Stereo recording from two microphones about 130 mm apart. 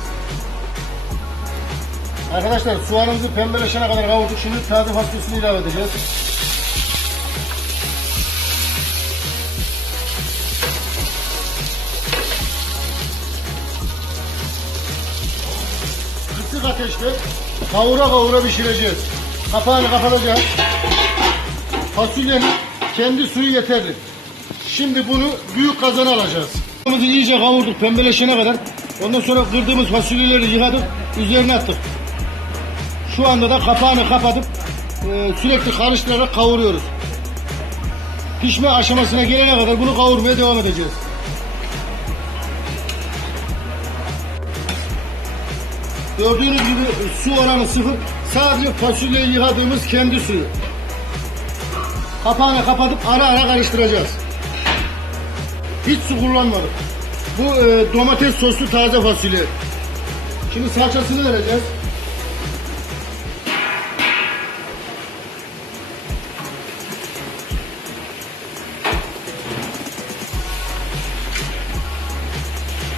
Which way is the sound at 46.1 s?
55° right (ahead or behind).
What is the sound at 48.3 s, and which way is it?
Speech, 90° right.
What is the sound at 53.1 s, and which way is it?
Speech, 90° right.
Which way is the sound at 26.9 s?
65° right (ahead or behind).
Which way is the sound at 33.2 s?
75° right (ahead or behind).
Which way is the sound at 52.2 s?
40° right (ahead or behind).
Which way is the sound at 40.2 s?
85° right.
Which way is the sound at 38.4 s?
70° right (ahead or behind).